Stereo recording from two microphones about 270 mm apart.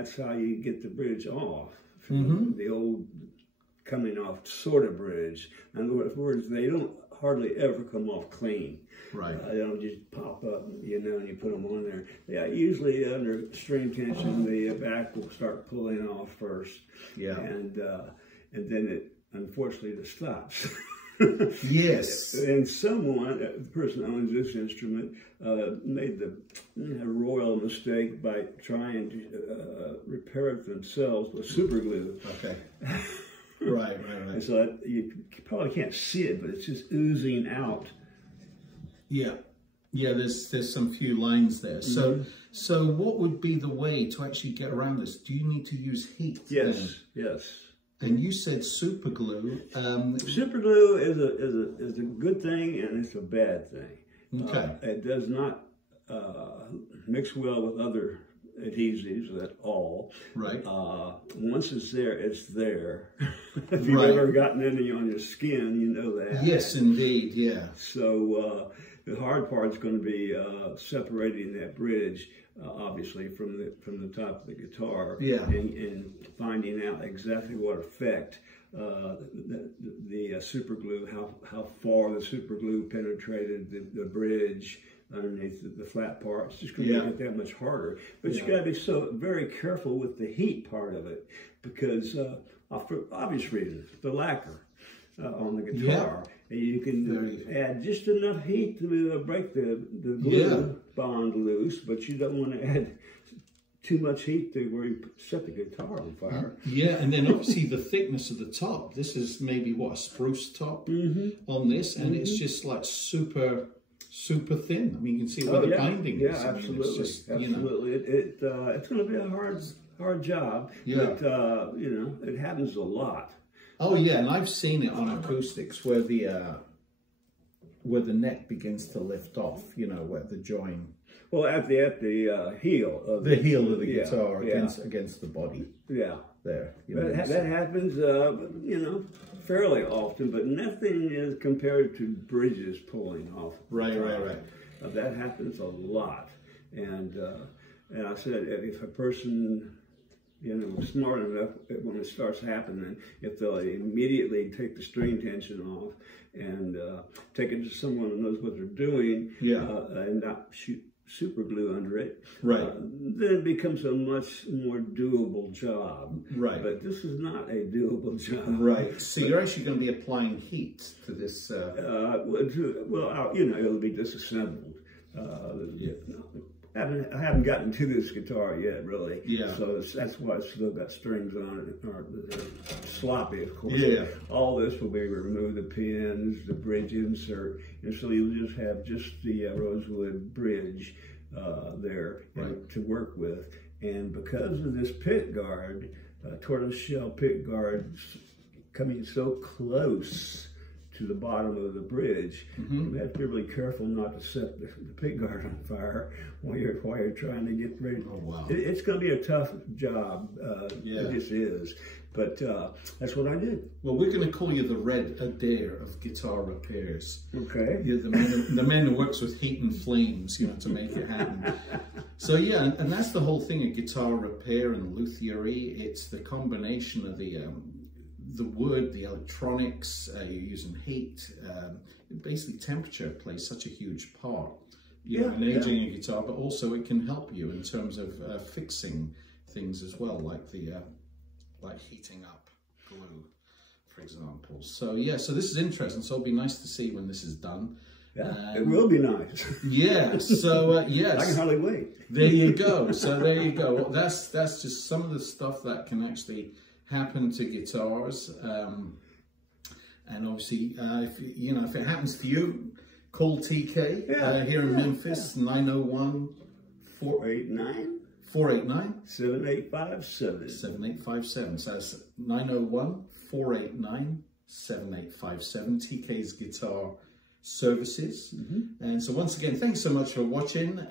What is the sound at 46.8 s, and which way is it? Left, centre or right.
Beatboxing, centre.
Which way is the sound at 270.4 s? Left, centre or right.
Centre.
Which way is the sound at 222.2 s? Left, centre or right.
Centre.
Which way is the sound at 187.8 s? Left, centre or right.
Centre.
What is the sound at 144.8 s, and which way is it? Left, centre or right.
Speech, centre.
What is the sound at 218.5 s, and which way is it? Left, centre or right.
Speech, centre.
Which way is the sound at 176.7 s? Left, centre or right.
Centre.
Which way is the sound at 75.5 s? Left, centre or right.
Centre.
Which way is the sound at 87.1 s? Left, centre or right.
Centre.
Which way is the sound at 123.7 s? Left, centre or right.
Centre.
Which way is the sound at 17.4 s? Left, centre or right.
Centre.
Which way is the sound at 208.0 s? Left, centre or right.
Centre.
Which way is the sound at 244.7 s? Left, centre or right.
Centre.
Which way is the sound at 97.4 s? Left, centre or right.
Centre.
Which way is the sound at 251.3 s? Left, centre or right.
Centre.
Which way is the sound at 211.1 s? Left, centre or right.
Centre.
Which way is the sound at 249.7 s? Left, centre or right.
Centre.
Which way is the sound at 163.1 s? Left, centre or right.
Centre.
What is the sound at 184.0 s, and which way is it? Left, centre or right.
A man's voice, centre.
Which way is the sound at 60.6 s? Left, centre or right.
Centre.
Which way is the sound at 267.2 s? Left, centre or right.
Centre.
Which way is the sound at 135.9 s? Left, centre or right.
Centre.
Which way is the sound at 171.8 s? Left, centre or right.
Centre.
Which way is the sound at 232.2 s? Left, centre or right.
Centre.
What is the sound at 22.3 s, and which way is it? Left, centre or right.
A man's voice, centre.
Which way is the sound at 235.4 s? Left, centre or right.
Centre.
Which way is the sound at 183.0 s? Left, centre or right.
Centre.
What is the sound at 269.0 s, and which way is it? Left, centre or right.
Speech, centre.